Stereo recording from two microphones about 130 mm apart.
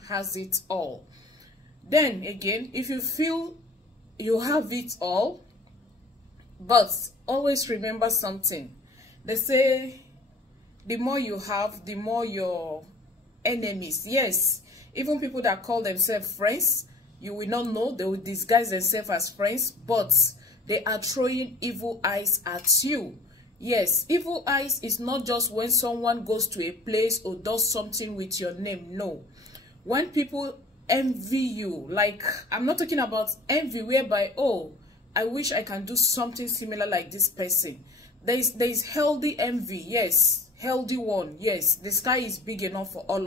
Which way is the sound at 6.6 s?
25° right (ahead or behind).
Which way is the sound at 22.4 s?
25° right (ahead or behind).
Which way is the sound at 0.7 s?
25° right (ahead or behind).